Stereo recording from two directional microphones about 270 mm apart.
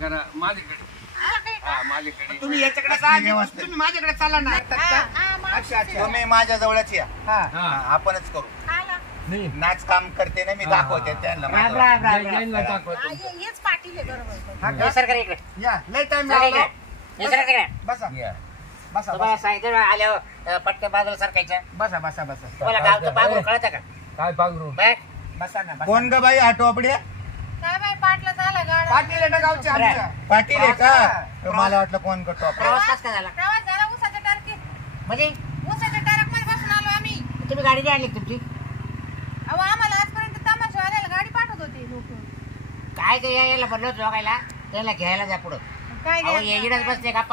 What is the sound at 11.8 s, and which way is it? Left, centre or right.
Speech, centre.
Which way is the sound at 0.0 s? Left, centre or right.
Centre.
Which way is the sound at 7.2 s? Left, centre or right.
Centre.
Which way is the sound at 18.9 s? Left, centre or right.
Centre.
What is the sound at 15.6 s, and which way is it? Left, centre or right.
Speech, centre.